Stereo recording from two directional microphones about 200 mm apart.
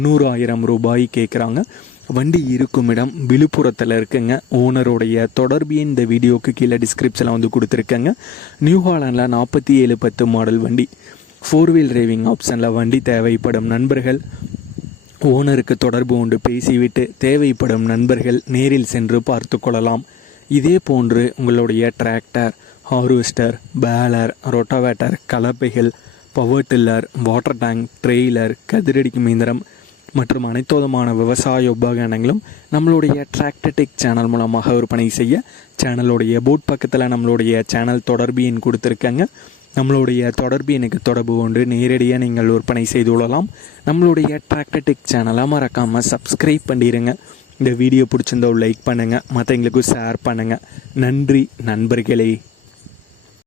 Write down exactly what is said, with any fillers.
நூறாயிரம் ரூபாய் கேட்குறாங்க. வண்டி இருக்கும் இடம் விழுப்புரத்தில் இருக்குங்க. ஓனருடைய தொடர்பு இந்த வீடியோக்கு கீழே டிஸ்கிரிப்ஷனில் வந்து கொடுத்துருக்கேங்க. நியூ ஹாலண்டில் நாற்பத்தி ஏழு பத்து மாடல் வண்டி, ஃபோர் வீல் டிரைவிங் ஆப்ஷனில் வண்டி தேவைப்படும் நண்பர்கள் ஓனருக்கு தொடர்பு கொண்டு பேசிவிட்டு தேவைப்படும் நண்பர்கள் நேரில் சென்று பார்த்து கொள்ளலாம். இதே போன்று உங்களுடைய tractor, harvester, baler, rotavator, கலப்பைகள், power tiller, water tank, trailer, கதிரடிக்கும் இயந்திரம் மற்றும் அனைத்து விதமான விவசாய உபகரணங்களும் நம்மளுடைய டிராக்டர் டெக் சேனல் மூலமாக விற்பனை செய்ய சேனலுடைய போட் பக்கத்தில் நம்மளுடைய சேனல் தொடர்பு எண் கொடுத்துருக்காங்க. நம்மளுடைய தொடர்பு எனக்கு தொடர்பு கொண்டு நேரடியாக நீங்கள் விற்பனை செய்து கொள்ளலாம். நம்மளுடைய டிராக்டர் டெக் சேனலை மறக்காமல் சப்ஸ்கிரைப் பண்ணிடுங்க. இந்த வீடியோ பிடிச்சிருந்தோ லைக் பண்ணுங்கள், மற்றவங்களுக்கும் ஷேர் பண்ணுங்கள். நன்றி நண்பர்களே.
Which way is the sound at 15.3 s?
50° left (ahead or behind).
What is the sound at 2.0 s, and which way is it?
Speech, 55° left (ahead or behind).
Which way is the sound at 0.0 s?
55° left (ahead or behind).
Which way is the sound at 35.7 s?
50° left (ahead or behind).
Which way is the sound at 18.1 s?
50° left (ahead or behind).